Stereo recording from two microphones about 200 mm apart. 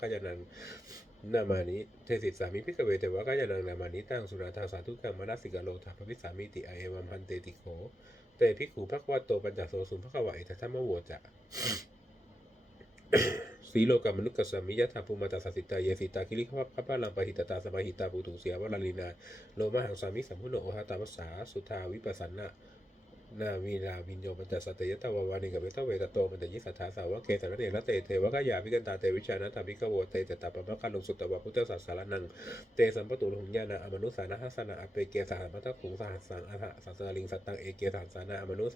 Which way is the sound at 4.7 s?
45° left (ahead or behind).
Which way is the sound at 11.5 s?
15° right (ahead or behind).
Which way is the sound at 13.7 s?
45° left (ahead or behind).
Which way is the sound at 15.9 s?
45° left (ahead or behind).